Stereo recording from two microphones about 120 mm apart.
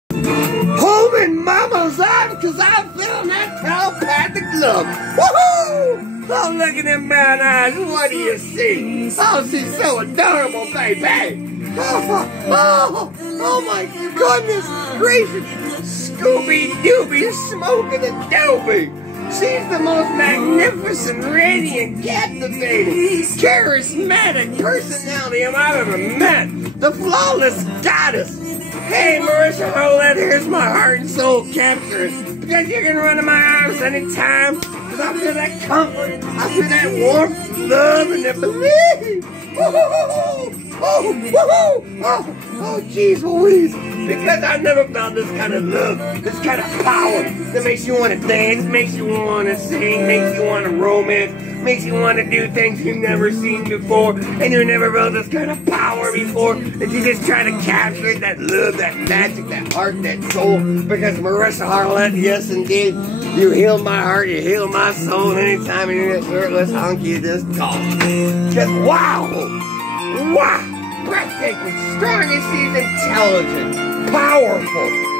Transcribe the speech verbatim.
Holding mama's arm because I'm feeling that telepathic love. Woohoo! Oh, look at them brown eyes. What do you see? Oh, she's so adorable, baby. Oh, oh, oh my goodness gracious. Scooby-Dooby smoking a doobie. She's the most magnificent, radiant, captivating, charismatic personality I've ever met. The flawless goddess. Hey, Marisha Rolette, here's my heart and soul captures. Because you can run in my arms anytime. Because I feel that comfort. I feel that warmth, love, and that belief. Oh, oh, oh, oh, oh, geez Louise. Because I've never felt this kind of love, this kind of power that makes you want to dance, makes you want to sing, makes you want to romance, makes you want to do things you've never seen before, and you never felt this kind of power before, that you just try to capture that love, that magic, that heart, that soul, because Marisha Rolette, yes indeed, you heal my heart, you heal my soul, anytime you're in that shirtless hunk, you just talk. Just wow! Wow! Breathtaking, strong as she's intelligent, powerful,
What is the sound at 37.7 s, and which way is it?
Speech, 20° right (ahead or behind).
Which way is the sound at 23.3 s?
35° right (ahead or behind).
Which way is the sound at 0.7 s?
25° right (ahead or behind).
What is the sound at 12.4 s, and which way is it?
Speech, 40° right (ahead or behind).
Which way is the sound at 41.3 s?
40° right (ahead or behind).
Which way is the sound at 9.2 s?
40° right (ahead or behind).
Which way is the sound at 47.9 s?
25° right (ahead or behind).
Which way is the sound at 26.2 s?
35° right (ahead or behind).